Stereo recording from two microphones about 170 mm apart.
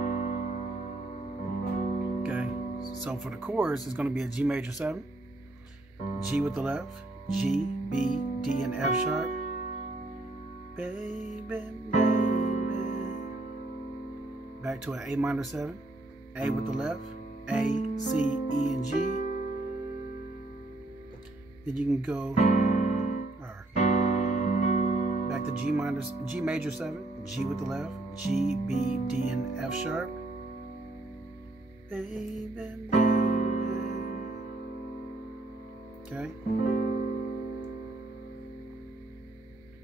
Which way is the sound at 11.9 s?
45° left (ahead or behind).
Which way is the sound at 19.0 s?
50° left (ahead or behind).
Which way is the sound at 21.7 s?
10° right (ahead or behind).